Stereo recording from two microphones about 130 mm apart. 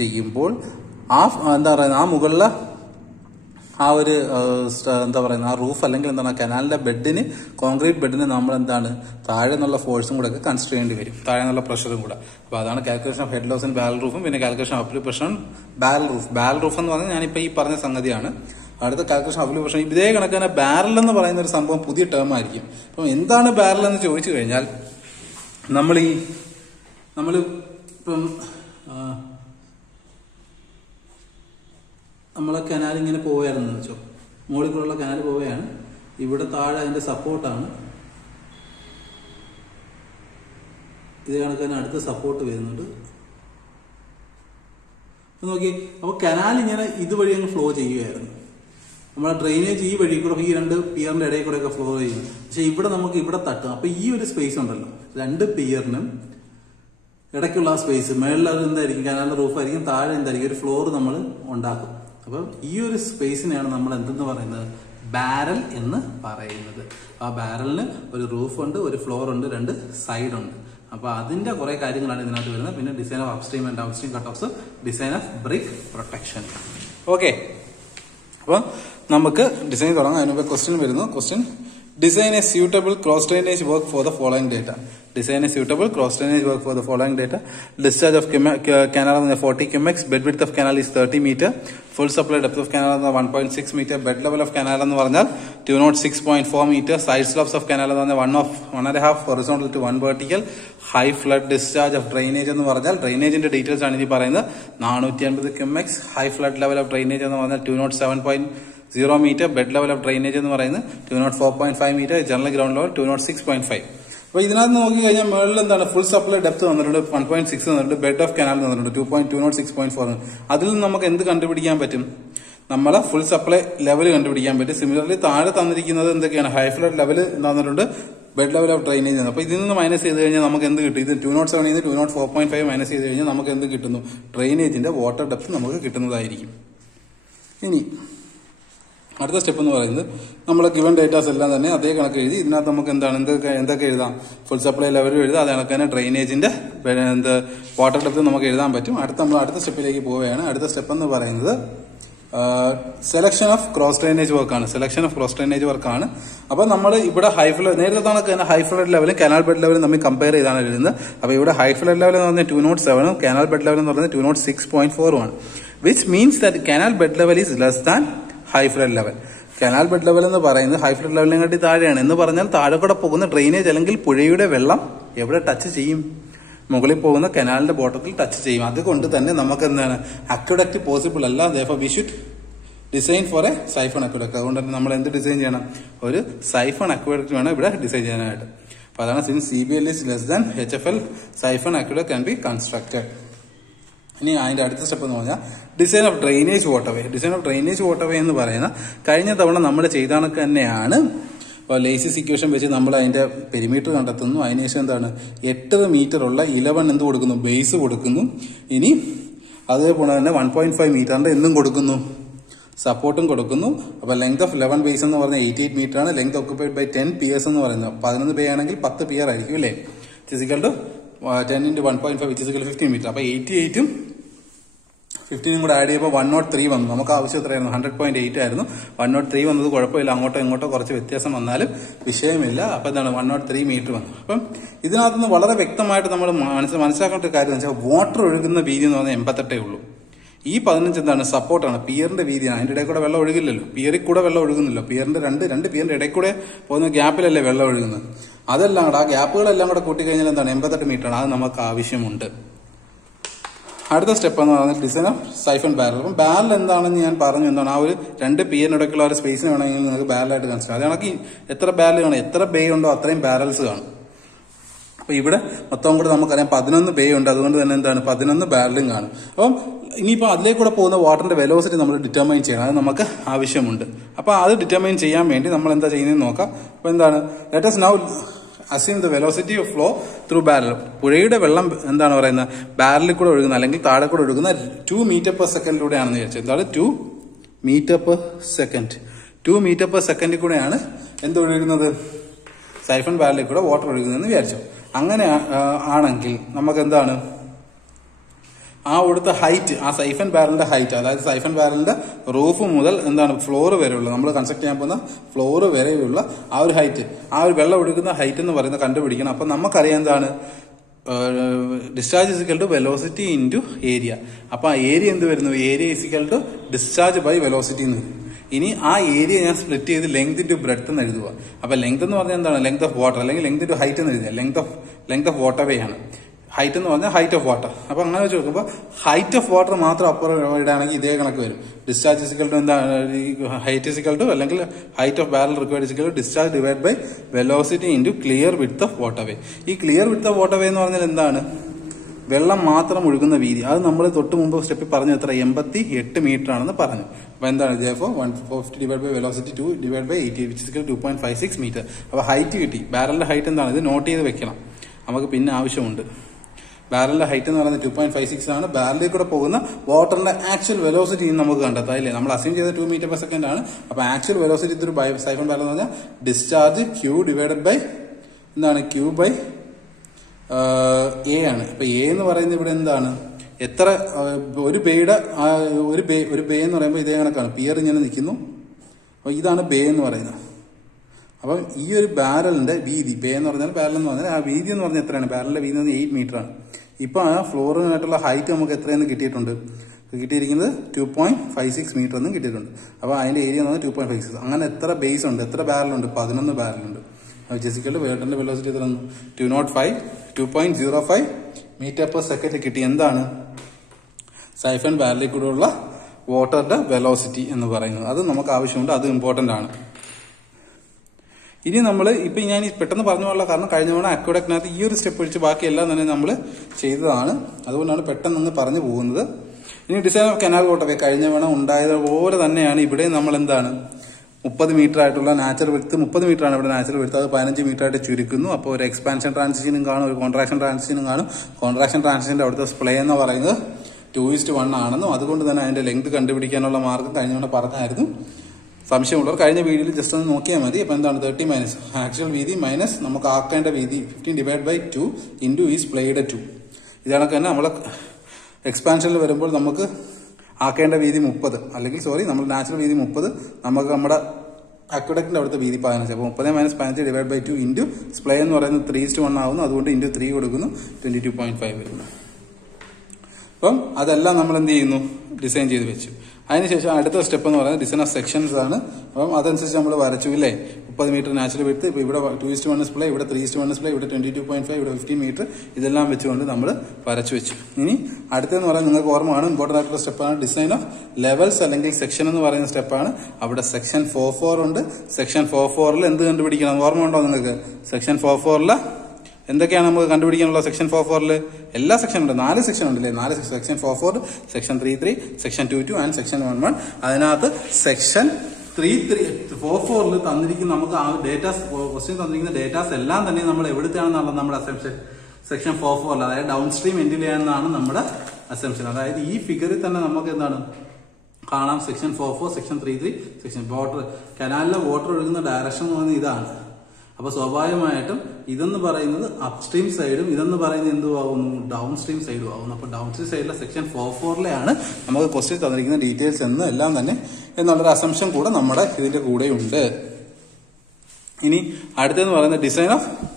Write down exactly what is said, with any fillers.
ചെയ്യുമ്പോൾ ആ എന്താ പറയുക ആ മുകളിലെ ആ ഒരു എന്താ പറയുക ആ റൂഫ് അല്ലെങ്കിൽ എന്താണ് കനാലിന്റെ ബെഡിന് കോൺക്രീറ്റ് ബെഡിന് നമ്മൾ എന്താണ് താഴെ നിന്നുള്ള ഫോഴ്സും കൂടെ ഒക്കെ കൺസിഡർ ചെയ്യേണ്ടി വരും, താഴെ നിന്നുള്ള പ്രഷറും കൂടെ. അപ്പോൾ അതാണ് calculation of head loss in barrel റൂഫും പിന്നെ calculation of applied pressure barrel roof. Barrel roof എന്ന് പറഞ്ഞാൽ ഞാനിപ്പോൾ ഈ പറഞ്ഞ സംഗതിയാണ്. അടുത്ത കാൽക്കുലേഷൻ അപ്ലൈഡ് പ്രഷർ ഇതേ കണക്ക് തന്നെ ബാരൽ എന്ന് പറയുന്ന ഒരു സംഭവം പുതിയ ടേം ആയിരിക്കും. അപ്പം എന്താണ് ബാരൽ എന്ന് ചോദിച്ചു കഴിഞ്ഞാൽ നമ്മൾ ഈ നമ്മൾ ഇപ്പം നമ്മളെ കനാൽ ഇങ്ങനെ പോവുകയാണെന്ന് വെച്ചോ, മുകളിൽ കൂടെയുള്ള കനാൽ പോവുകയാണ്, ഇവിടെ താഴെ അതിന്റെ സപ്പോർട്ടാണ്, ഇത് കണക്ക് തന്നെ അടുത്ത സപ്പോർട്ട് വരുന്നുണ്ട്. നോക്കി അപ്പോൾ കനാൽ ഇങ്ങനെ ഇതുവഴി അങ്ങ് ഫ്ലോ ചെയ്യുകയായിരുന്നു. നമ്മളെ ഡ്രെയിനേജ് ഈ വഴി കൂടെ ഈ രണ്ട് പിയറിന്റെ ഇടയിൽ കൂടെ ഒക്കെ ഫ്ലോ ചെയ്യുന്നു. പക്ഷെ ഇവിടെ നമുക്ക് ഇവിടെ തട്ടും. അപ്പൊ ഈ ഒരു സ്പേസ് ഉണ്ടല്ലോ, രണ്ട് പിയറിനും ഇടയ്ക്കുള്ള ആ സ്പേസ്, മേളിൽ അത് എന്തായിരിക്കും കനാലിന്റെ റൂഫ് ആയിരിക്കും, താഴെ എന്തായിരിക്കും ഒരു ഫ്ലോർ നമ്മൾ ഉണ്ടാക്കും. അപ്പം ഈ ഒരു സ്പേസിനെയാണ് നമ്മൾ എന്തെന്ന് പറയുന്നത്, ബാരൽ എന്ന് പറയുന്നത്. ആ ബാരലിന് ഒരു റൂഫ് ഉണ്ട്, ഒരു ഫ്ലോർ ഉണ്ട്, രണ്ട് സൈഡ് ഉണ്ട്. അപ്പൊ അതിന്റെ കുറെ കാര്യങ്ങളാണ് ഇതിനകത്ത് വരുന്നത്. പിന്നെ design of upstream and downstream cut offs, design of brick protection. Okay, അപ്പൊ നമുക്ക് ഡിസൈൻ തുടങ്ങാം. അതിനുമ്പ് ക്വസ്റ്റ്യൻ വരുന്നു. Question: design A suitable cross drainage work for the following data. Design a suitable cross drainage work for the following data. Discharge of canal on the forty cumex. Bed width of canal is thirty meter. Full supply depth of canal on the one point six meter. Bed level of canal on the two oh six point four meter. Side slopes of canal on the one of one and a half horizontal to one vertical. High flood discharge of drainage എന്ന് പറഞ്ഞാൽ drainage ന്റെ details ആണ് ഇനി പറയുന്നത്. നാനൂറ്റി അൻപത് cumex. High flood level of drainage എന്ന് പറഞ്ഞാൽ two oh seven point zero meter. Bed level of drainage എന്ന് പറയുന്നത് two oh four point five meter. General ground level two oh six point five. അപ്പൊ ഇതിനകത്ത് നോക്കി കഴിഞ്ഞാൽ മുകളിൽ എന്താണ് ഫുൾ സപ്ലൈ ഡെപ്ത് വന്നിട്ടുണ്ട് വൺ പോയിന്റ് സിക്സ് വന്നിട്ടുണ്ട്, ബെഡ് ഓഫ് കനാൽ വന്നിട്ടുണ്ട് two point two not six point four. അതിൽ നിന്ന് നമുക്ക് എന്ത് കണ്ടുപിടിക്കാൻ പറ്റും, നമ്മളെ ഫുൾ സപ്ലൈ ലെവൽ കണ്ടുപിടിക്കാൻ പറ്റും. സിമിലർലി താഴെ തന്നിരിക്കുന്നത് എന്തൊക്കെയാണ്, ഹൈ ഫ്ലഡ് ലെവൽ തന്നിട്ടുണ്ട്, ബെഡ് ലെവൽ ഓഫ് ഡ്രെയിനേജ്. അപ്പൊ ഇതിൽ നിന്ന് മൈനസ് ചെയ്ത് കഴിഞ്ഞാൽ നമുക്ക് എന്ത് കിട്ടും, ഇത് ടു നോട്ട് സെവൻ ചെയ്ത് to not four point five minus ചെയ്ത് കഴിഞ്ഞാൽ നമുക്ക് എന്ത് കിട്ടുന്നു, ഡ്രെയിനേജിന്റെ വാട്ടർ ഡെപ്ത് നമുക്ക് കിട്ടുന്നതായിരിക്കും. ഇനി അടുത്ത സ്റ്റെപ്പ് എന്ന് പറയുന്നത് നമ്മൾ ഗിവൺ ഡേറ്റാസ് എല്ലാം തന്നെ അതേ കണക്ക് എഴുതി ഇതിനകത്ത് നമുക്ക് എന്താണ് എന്തൊക്കെ എന്തൊക്കെ എഴുതാം, ഫുൾ സപ്ലൈ ലെവലും എഴുതാം, അതേ കണക്ക് തന്നെ ഡ്രെയിനേജിന്റെ എന്ത് വാട്ടർ ഡെപ്ത് നമുക്ക് എഴുതാൻ പറ്റും. അടുത്ത നമ്മൾ അടുത്ത സ്റ്റെപ്പിലേക്ക് പോവുകയാണ്. അടുത്ത സ്റ്റെപ്പ് എന്ന് പറയുന്നത് സെലക്ഷൻ ഓഫ് ക്രോസ് ഡ്രെയിനേജ് വർക്കാണ്. സെലക്ഷൻ ഓഫ് ക്രോസ് ഡ്രെയിനേജ് വർക്കാണ്. അപ്പൊ നമ്മൾ ഇവിടെ ഹൈ ഫ്ലഡ് നേരത്തെ കണക്ക് തന്നെ ഹൈ ഫ്ലഡ് ലെവലും കനാൽ ബെഡ് ലെവലും തമ്മിൽ കമ്പയർ ചെയ്താണ് എഴുതുന്നത്. അപ്പൊ ഇവിടെ ഹൈ ഫ്ലഡ് ലെവൽ എന്ന് പറഞ്ഞാൽ to not സെവനും canal bed level എന്ന് പറഞ്ഞാൽ ടു നോട്ട് സിക്സ് പോയിന്റ് ഫോറും ആണ്. Which means that canal bed level is less than high flood level. Canal bed level എന്ന് പറയുന്നത് ഹൈ ഫ്ലഡ് ലെവലിനെക്കാട്ടി താഴെയാണ്. എന്ന് പറഞ്ഞാൽ താഴെ കൂടെ പോകുന്ന ഡ്രെയിനേജ് അല്ലെങ്കിൽ പുഴയുടെ വെള്ളം എവിടെ ടച്ച് ചെയ്യും, മുകളിൽ പോകുന്ന കനാലിന്റെ ബോട്ടത്തിൽ ടച്ച് ചെയ്യും. അതുകൊണ്ട് തന്നെ നമുക്ക് എന്താണ് അക്വഡക്റ്റ് പോസിബിൾ അല്ല. therefore we should design for A siphon aqueduct. അതുകൊണ്ട് തന്നെ നമ്മൾ എന്ത് ഡിസൈൻ ചെയ്യണം, ഒരു സൈഫൺ അക്വഡക്റ്റ് വേണം ഇവിടെ ഡിസൈൻ ചെയ്യാനായിട്ട്. അപ്പൊ അതാണ് since C B L is less than H F L siphon aqueduct can be constructed. ഇനി അതിന്റെ അടുത്ത സ്റ്റെപ്പ് എന്ന് പറഞ്ഞാൽ design of drainage waterway. Design of drainage waterway എന്ന് പറയുന്ന കഴിഞ്ഞ തവണ നമ്മൾ ചെയ്ത കണക്ക് തന്നെയാണ്. ലേസിസ് ഇക്വേഷൻ വെച്ച് നമ്മൾ അതിന്റെ പെരിമീറ്റർ കണ്ടെത്തുന്നു. അതിനുശേഷം എന്താണ് എട്ട് മീറ്റർ ഉള്ള ഇലവൻ എന്ത് കൊടുക്കുന്നു, ബേസ് കൊടുക്കുന്നു. ഇനി അതേപോലെ തന്നെ വൺ പോയിന്റ് ഫൈവ് മീറ്ററിന്റെ എന്തും കൊടുക്കുന്നു, സപ്പോർട്ടും കൊടുക്കുന്നു. അപ്പൊ ലെങ്ത് ഓഫ് ലെവൻ ബേസ് എന്ന് പറഞ്ഞാൽ എയ്റ്റി എയ്റ്റ് മീറ്റർ ആണ്. Length occupied by ten Pierce എന്ന് പറയുന്നത് പതിനൊന്ന് പേ ആണെങ്കിൽ പത്ത് പിയർ ആയിരിക്കും അല്ലേ, physical to ten into one point five physical fifteen metre. അപ്പൊ എയ്റ്റി എയ്റ്റും ഫിഫ്റ്റീനും കൂടെ ആഡ് ചെയ്യുമ്പോൾ വൺ നോട്ട് ത്രീ വന്നു. നമുക്ക് ആവശ്യം എത്രയായിരുന്നു, ഹൺഡ്രഡ് പോയിന്റ് എയ്റ്റ് ആയിരുന്നു. വൺ നോട്ട് ത്രീ വന്നത് കുഴപ്പമില്ല, അങ്ങോട്ടോ ഇങ്ങോട്ടോ കുറച്ച് വ്യത്യാസം വന്നാലും വിഷയമില്ല. അപ്പൊ എന്താണ് വൺ നോട്ട് ത്രീ മീറ്റർ വന്നു. അപ്പം ഇതിനകത്ത് നിന്ന് വളരെ വ്യക്തമായിട്ട് നമ്മൾ മനസ്സിലാക്കേണ്ട ഒരു കാര്യം എന്ന് വെച്ചാൽ വാട്ടർ ഒഴുകുന്ന വീതി എന്ന് പറഞ്ഞാൽ എൺപത്തെട്ടേ ഉള്ളൂ. ഈ പതിനഞ്ച് എന്താണ് സപ്പോർട്ടാണ്, പിയറിന്റെ വീതിയാണ്. അതിന്റെ ഇടയിൽ കൂടെ വെള്ളം ഒഴുകില്ലല്ലോ, പിയറിൽ കൂടെ വെള്ളം ഒഴുകുന്നില്ലോ. പിയറിന്റെ രണ്ട് രണ്ട് പിയറിന്റെ ഇടയിൽ കൂടെ പോകുന്ന ഗ്യാപ്പിലല്ലേ വെള്ളം ഒഴുകുന്നത്. അതെല്ലാം കൂടെ ആ ഗ്യാപ്പുകളെല്ലാം കൂടെ കൂട്ടിക്കഴിഞ്ഞാൽ എന്താണ് എൺപത്തെട്ട് മീറ്റർ ആണ്. അത് നമുക്ക് ആവശ്യമുണ്ട്. അടുത്ത സ്റ്റെപ്പ് എന്ന് പറയുന്നത് ഡിസൈൻ ഓഫ് സൈഫൺ ബാരൽ. അപ്പം ബാരൽ എന്താണെന്ന് ഞാൻ പറഞ്ഞു, എന്താണ് ആ ഒരു രണ്ട് പിയറിനിടയ്ക്കുള്ള ഒരു സ്പേസിന് വേണമെങ്കിൽ നിങ്ങൾക്ക് ബാരലായിട്ട് കൺസിഡർ. അത് കണക്ക് എത്ര ബാരൽ കാണും, എത്ര ബേ ഉണ്ടോ അത്രയും ബാരൽസ് കാണും. അപ്പൊ ഇവിടെ മൊത്തം കൂടെ നമുക്കറിയാം പതിനൊന്ന് ബേ ഉണ്ട്. അതുകൊണ്ട് തന്നെ എന്താണ് പതിനൊന്ന് ബാരലും കാണും. അപ്പം ഇനിയിപ്പോൾ അതിലേക്കൂടെ പോകുന്ന വാട്ടറിന്റെ വെലോസിറ്റി നമ്മൾ ഡിറ്റർമൈൻ ചെയ്യണം. അത് നമുക്ക് ആവശ്യമുണ്ട്. അപ്പൊ അത് ഡിറ്റർമൈൻ ചെയ്യാൻ വേണ്ടി നമ്മൾ എന്താ ചെയ്യുന്നതെന്ന് നോക്കാം. അപ്പൊ എന്താണ് let us now assume the velocity of flow through barrel. പുഴയുടെ വെള്ളം എന്താണ് പറയുന്നത് ബാരലിൽ കൂടെ ഒഴുകുന്ന അല്ലെങ്കിൽ താഴെ കൂടെ ഒഴുകുന്ന two meter per second ലൂടെയാണെന്ന് വിചാരിച്ചു. എന്താണ് two meter per second. two meter per second കൂടെയാണ് എന്ത് ഒഴുകുന്നത് സൈഫൺ ബാരലിൽ കൂടെ വാട്ടർ ഒഴുകുന്നതെന്ന് വിചാരിച്ചു. അങ്ങനെ ആണെങ്കിൽ നമുക്ക് എന്താണ് ആ അവിടുത്തെ ഹൈറ്റ് ആ സൈഫൺ ബാരലിന്റെ ഹൈറ്റ് അതായത് സൈഫൺ ബാരലിന്റെ റൂഫ് മുതൽ എന്താണ് ഫ്ലോർ വരെയുള്ള നമ്മൾ കൺസ്ട്രക്ട് ചെയ്യാൻ പോകുന്ന ഫ്ലോർ വരെയുള്ള ആ ഒരു ഹൈറ്റ് ആ ഒരു വെള്ളം ഒഴുകുന്ന ഹൈറ്റ് എന്ന് പറയുന്നത് കണ്ടുപിടിക്കണം. അപ്പൊ നമുക്കറിയാം എന്താണ് discharge is equal to velocity into area. അപ്പൊ ആ ഏരിയ എന്ത് വരുന്നു area is equal to discharge by velocity എന്ന്. ഇനി ആ ഏരിയ ഞാൻ സ്പ്ലിറ്റ് ചെയ്ത് ലെങ്ത് ഇൻറ്റു ബ്രെഡ്ത്ത് എന്ന് എഴുതുക. അപ്പൊ ലെങ്ത് എന്ന് പറഞ്ഞാൽ എന്താണ് ലെങ്ത് ഓഫ് വാട്ടർ അല്ലെങ്കിൽ ലെങ്ത് ഇൻറ്റു ഹൈറ്റ് എന്ന് എഴുതുക. Length of length of water വേ ആണ്. ഹൈറ്റ് എന്ന് പറഞ്ഞാൽ ഹൈറ്റ് ഓഫ് വാട്ടർ. അപ്പൊ അങ്ങനെ വെച്ച് നോക്കുമ്പോൾ ഹൈറ്റ് ഓഫ് വാട്ടർ മാത്രം അപ്പുറം ഇടുകയാണെങ്കിൽ ഇതേ കണക്ക് വരും. ഡിസ്ചാർജ് ഇസിക്കൽ ടു എന്താണ് ഹൈറ്റ് ഇസിക്കൽ ടു അല്ലെങ്കിൽ height of barrel required is equal to discharge divide by velocity into clear width of water വേ. ഈ ക്ലിയർ വിഡ്ത്ത് ഓഫ് വാട്ടർ വേ എന്ന് പറഞ്ഞാൽ എന്താണ് വെള്ളം മാത്രം ഒഴുകുന്ന വീതി. അത് നമ്മൾ തൊട്ട് മുമ്പ് സ്റ്റെപ്പിൽ പറഞ്ഞു എത്ര എൺപത്തി എട്ട് മീറ്റർ ആണെന്ന് പറഞ്ഞു. അപ്പൊ എന്താണ് ജെഫോ one fifty divide by velocity to divide by eighty which is equal two point five six metre. അപ്പൊ ഹൈറ്റ് കിട്ടി. ബാരലിന്റെ ഹൈറ്റ് എന്താണ് ഇത് നോട്ട് ചെയ്ത് വെക്കണം, നമുക്ക് പിന്നെ ആവശ്യമുണ്ട്. ബാരലിന്റെ ഹൈറ്റ് എന്ന് പറയുന്നത് ടു പോയിന്റ് ഫൈവ് സിക്സ് ആണ്. ബാരലിൽ കൂടെ പോകുന്ന വാട്ടറിന്റെ ആക്ച്വൽ വെലോസിറ്റി നമുക്ക് കണ്ടെത്താം ഇല്ലേ. നമ്മൾ അസ്യൂം ചെയ്ത ടു മീറ്റർ പെർ സെക്കൻഡ് ആണ്. അപ്പൊ ആക്ച്വൽ വെലോസിറ്റി ഇതൊരു സൈഫൺ ബാരൽ എന്ന് പറഞ്ഞാൽ ഡിസ്ചാർജ് ക്യൂ ഡിവൈഡഡ് ബൈ എന്താണ് ക്യൂ ബൈ എ ആണ്. അപ്പൊ എ എന്ന് പറയുന്നത് ഇവിടെ എന്താണ് എത്ര ഒരു ബേയുടെ ഒരു ബേ ഒരു ബേ എന്ന് പറയുമ്പോൾ ഇതേ കണക്കാണ്. പിയർ ഇങ്ങനെ നിൽക്കുന്നു. അപ്പൊ ഇതാണ് ബേ എന്ന് പറയുന്നത്. അപ്പം ഈ ഒരു ബാരലിന്റെ വീതി ബേ എന്ന് പറഞ്ഞാൽ ബാരൽ എന്ന് പറഞ്ഞാൽ ആ വീതി എന്ന് പറഞ്ഞാൽ എത്രയാണ് ബാരലിന്റെ വീതി എന്ന് പറഞ്ഞാൽ എയ്റ്റ് മീറ്റർ ആണ്. ഇപ്പൊ ആ ഫ്ലോറിനായിട്ടുള്ള ഹൈറ്റ് നമുക്ക് എത്രയെന്ന് കിട്ടിയിട്ടുണ്ട് കിട്ടിയിരിക്കുന്നത് two point five six metre എന്നും കിട്ടിയിട്ടുണ്ട്. അപ്പൊ അതിന്റെ ഏരിയ എന്ന് പറഞ്ഞാൽ ടു പോയിന്റ് ഫൈവ് സിക്സ്. അങ്ങനെ എത്ര ബേസ് ഉണ്ട് എത്ര ബാരലുണ്ട് പതിനൊന്ന് ബാരലുണ്ട്. ജെസിക്കൽ വേട്ടന്റെ വെലോസിറ്റി എത്ര to not five two point zero five metre per second കിട്ടി. എന്താണ് സൈഫൺ ബാരലിൽ കൂടെയുള്ള വാട്ടറിന്റെ വെലോസിറ്റി എന്ന് പറയുന്നത്. അത് നമുക്ക് ആവശ്യമുണ്ട്, അത് ഇമ്പോർട്ടന്റ് ആണ്. ഇനി നമ്മൾ ഇപ്പൊ ഞാൻ പെട്ടെന്ന് പറഞ്ഞു പോകാനുള്ള കാരണം കഴിഞ്ഞ തവണ അക്വഡക്റ്റിനകത്ത് ഈ ഒരു സ്റ്റെപ്പ് ഒഴിച്ച് ബാക്കി എല്ലാം തന്നെ നമ്മൾ ചെയ്തതാണ്. അതുകൊണ്ടാണ് പെട്ടെന്ന് പറഞ്ഞു പോകുന്നത്. ഇനി ഡിസൈൻ ഓഫ് കനാൽ വാട്ടർവേ കഴിഞ്ഞ തവണ ഉണ്ടായതുപോലെ തന്നെയാണ് ഇവിടെ നമ്മൾ എന്താണ് മുപ്പത് മീറ്റർ ആയിട്ടുള്ള നാച്ചുറൽ വിഡ്ത്ത് മുപ്പത് മീറ്റർ ആണ് ഇവിടെ നാച്ചുറൽ വിഡ്ത്ത്. അത് പതിനഞ്ച് മീറ്റർ ആയിട്ട് ചുരുക്കുന്നു. അപ്പോൾ ഒരു എക്സ്പാൻഷൻ ട്രാൻസിഷനും കാണും, ഒരു കോൺട്രാക്ഷൻ ട്രാൻസിഷനും കാണും. കോൺട്രാക്ഷൻ ട്രാൻസിഷന്റെ അവിടുത്തെ സ്പ്ലേ എന്ന് പറയുന്നത് ടു ഈസ്റ്റ് വൺ ആണെന്നും അതുകൊണ്ട് തന്നെ അതിന്റെ ലെങ്ത് കണ്ടുപിടിക്കാനുള്ള മാർഗം കഴിഞ്ഞ തവണ പറഞ്ഞായിരുന്നു. സംശയമുള്ളവർ കഴിഞ്ഞ വീഡിയോയിൽ ജസ്റ്റ് ഒന്ന് നോക്കിയാൽ മതി. അപ്പൊ എന്താണ് തേർട്ടി മൈനസ് ആക്ച്വൽ വീതി മൈനസ് നമുക്ക് ആക്കേണ്ട വീതി fifteen divide by two into is played to. ഇതാണൊക്കെ തന്നെ നമ്മളെ എക്സ്പാൻഷനിൽ വരുമ്പോൾ നമുക്ക് ആക്കേണ്ട വീതി മുപ്പത് അല്ലെങ്കിൽ സോറി നമ്മൾ നാച്ചുറൽ വീതി മുപ്പത് നമുക്ക് നമ്മുടെ അക്വഡക്റ്റിന്റെ അവിടുത്തെ വീതി പതിനഞ്ച്. അപ്പോൾ മുപ്പത് മൈനസ് പതിനഞ്ച് ഡിവൈഡ് ബൈ ടു ഇൻറ്റു സ്പ്ലേ എന്ന് പറയുന്നത് ത്രീ ഇസ്റ്റ് വൺ ആവുന്നു. അതുകൊണ്ട് ഇൻറ്റു ത്രീ കൊടുക്കുന്നു ട്വന്റി ടു പോയിന്റ് ഫൈവ് വരുന്നു. അപ്പം അതെല്ലാം നമ്മൾ എന്ത് ചെയ്യുന്നു ഡിസൈൻ ചെയ്ത് വെച്ചു. അതിനുശേഷം അടുത്ത സ്റ്റെപ്പ് എന്ന് പറയുന്നത് ഡിസൈൻ ഓഫ് സെക്ഷൻസ് ആണ്. അപ്പം അതനുസരിച്ച് നമ്മൾ വരച്ചു ഇല്ലേ. മുപ്പത് മീറ്റർ നാച്ചുറൽ വിഡ്ത്ത് ഇപ്പൊ ഇവിടെ ടു ഇസ്റ്റ് വൺ സ്പ്ലേ ഇവിടെ ത്രീ ഇസ്റ്റ് വൺ സ്പ്ലേ ഇവിടെ ട്വന്റി ടു പോയിന്റ് ഫൈവ് ഇവിടെ ഫിഫ്റ്റീൻ മീറ്റർ ഇതെല്ലാം വെച്ചുകൊണ്ട് നമ്മൾ വരച്ചു വെച്ചു. ഇനി അടുത്തെന്ന് പറയുന്നത് നിങ്ങൾക്ക് ഓർമ്മയാണ് ഇമ്പോർട്ടന്റ് ആയിട്ടുള്ള സ്റ്റെപ്പാണ് ഡിസൈൻ ഓഫ് ലെവൽസ് അല്ലെങ്കിൽ സെക്ഷൻ എന്ന് പറയുന്ന സ്റ്റെപ്പാണ്. അവിടെ സെക്ഷൻ ഫോർ ഫോർ ഉണ്ട്. സെക്ഷൻ ഫോർ ഫോറിൽ എന്ത് കണ്ടുപിടിക്കണം ഓർമ്മ ഉണ്ടോ നിങ്ങൾക്ക്? സെക്ഷൻ ഫോർ ഫോറില് എന്തൊക്കെയാണ് നമുക്ക് കണ്ടുപിടിക്കാനുള്ള സെക്ഷൻ ഫോർ ഫോറിൽ എല്ലാ സെക്ഷൻ ഉണ്ട്. നാല് സെക്ഷൻ ഉണ്ടല്ലേ. നാല് section section four four section three three section two two and section one one. അതിനകത്ത് സെക്ഷൻ ത്രീ ത്രീ ഫോർ ഫോറിൽ തന്നിരിക്കുന്ന നമുക്ക് ആ ഡേറ്റാസ് ക്വസ്റ്റ്യൻ തന്നിരിക്കുന്ന ഡേറ്റാസ് എല്ലാം തന്നെ നമ്മൾ എവിടുത്തെയാണെന്നുള്ളത് നമ്മുടെ അസംപ്ഷൻ സെക്ഷൻ ഫോർ ഫോറിൽ അതായത് ഡൗൺ സ്ട്രീം എൻഡിലെയാണെന്നാണ് നമ്മുടെ അസംപ്ഷൻ. അതായത് ഈ ഫിഗറിൽ തന്നെ നമുക്ക് എന്താണ് കാണാം section four four section three three section water കനാലിലെ water ഒഴുകുന്ന ഡയറക്ഷൻ എന്ന് പറയുന്നത് ഇതാണ്. അപ്പൊ സ്വാഭാവികമായിട്ടും ഇതെന്ന് പറയുന്നത് അപ്സ്ട്രീം സൈഡും ഇതെന്ന് പറയുന്നത് എന്തുവാകുന്നു ഡൗൺ സ്ട്രീം സൈഡും ആകുന്നു. അപ്പൊ ഡൗൺ സ്ട്രീം സൈഡിലെ സെക്ഷൻ ഫോർ ഫോറിലെയാണ് നമുക്ക് ക്വസ്റ്റ്യൻ തന്നിരിക്കുന്ന ഡീറ്റെയിൽസ് എന്ന് എല്ലാം തന്നെ എന്നുള്ളൊരു അസംപ്ഷൻ കൂടെ നമ്മുടെ ഇതിന്റെ കൂടെ ഉണ്ട്. ഇനി അടുത്തെന്ന് പറയുന്നത് ഡിസൈൻ ഓഫ്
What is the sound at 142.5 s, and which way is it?
A man's voice, 25° right (ahead or behind).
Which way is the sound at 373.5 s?
5° right (ahead or behind).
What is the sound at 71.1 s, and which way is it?
A man's voice, 5° left (ahead or behind).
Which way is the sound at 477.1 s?
Centre (ahead or behind).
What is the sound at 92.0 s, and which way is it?
A man's voice, centre (ahead or behind).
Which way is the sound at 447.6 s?
15° left (ahead or behind).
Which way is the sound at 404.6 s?
40° right (ahead or behind).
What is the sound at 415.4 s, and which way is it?
A man's voice, centre (ahead or behind).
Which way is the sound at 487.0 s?
20° right (ahead or behind).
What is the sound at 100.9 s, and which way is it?
A man's voice, 10° left (ahead or behind).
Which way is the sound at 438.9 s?
Centre (ahead or behind).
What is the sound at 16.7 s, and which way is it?
A man's voice, 5° left (ahead or behind).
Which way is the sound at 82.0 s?
55° right (ahead or behind).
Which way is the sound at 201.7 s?
45° right (ahead or behind).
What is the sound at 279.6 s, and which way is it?
Speech, 15° left (ahead or behind).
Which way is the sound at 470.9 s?
20° left (ahead or behind).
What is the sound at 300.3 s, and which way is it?
A man's voice, 15° right (ahead or behind).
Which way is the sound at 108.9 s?
10° right (ahead or behind).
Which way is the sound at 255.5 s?
35° right (ahead or behind).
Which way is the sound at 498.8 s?
5° right (ahead or behind).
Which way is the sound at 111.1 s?
15° right (ahead or behind).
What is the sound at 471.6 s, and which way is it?
A man's voice, 20° right (ahead or behind).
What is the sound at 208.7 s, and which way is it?
A man's voice, 40° right (ahead or behind).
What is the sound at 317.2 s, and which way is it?
A man's voice, 20° right (ahead or behind).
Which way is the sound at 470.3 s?
5° right (ahead or behind).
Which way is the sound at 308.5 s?
5° right (ahead or behind).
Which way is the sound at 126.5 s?
20° left (ahead or behind).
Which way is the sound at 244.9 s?
25° right (ahead or behind).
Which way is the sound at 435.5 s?
15° right (ahead or behind).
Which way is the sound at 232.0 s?
25° right (ahead or behind).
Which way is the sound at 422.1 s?
5° left (ahead or behind).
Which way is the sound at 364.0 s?
30° right (ahead or behind).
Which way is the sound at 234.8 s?
25° right (ahead or behind).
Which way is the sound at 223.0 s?
5° left (ahead or behind).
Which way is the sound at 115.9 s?
35° right (ahead or behind).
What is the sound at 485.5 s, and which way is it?
A man's voice, 15° left (ahead or behind).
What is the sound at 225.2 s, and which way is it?
A man's voice, 25° right (ahead or behind).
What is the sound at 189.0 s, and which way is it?
A man's voice, 5° right (ahead or behind).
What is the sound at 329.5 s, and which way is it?
A man's voice, 20° right (ahead or behind).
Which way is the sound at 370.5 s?
30° right (ahead or behind).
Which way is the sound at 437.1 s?
35° right (ahead or behind).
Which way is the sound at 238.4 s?
10° right (ahead or behind).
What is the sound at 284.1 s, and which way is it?
A man's voice, 30° right (ahead or behind).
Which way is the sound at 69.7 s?
5° right (ahead or behind).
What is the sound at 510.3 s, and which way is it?
A man's voice, centre (ahead or behind).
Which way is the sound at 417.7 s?
40° right (ahead or behind).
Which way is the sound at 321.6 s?
Centre (ahead or behind).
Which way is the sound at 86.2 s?
15° right (ahead or behind).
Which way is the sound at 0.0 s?
25° right (ahead or behind).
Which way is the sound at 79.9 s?
25° right (ahead or behind).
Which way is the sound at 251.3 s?
20° left (ahead or behind).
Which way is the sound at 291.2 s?
35° right (ahead or behind).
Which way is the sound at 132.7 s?
20° left (ahead or behind).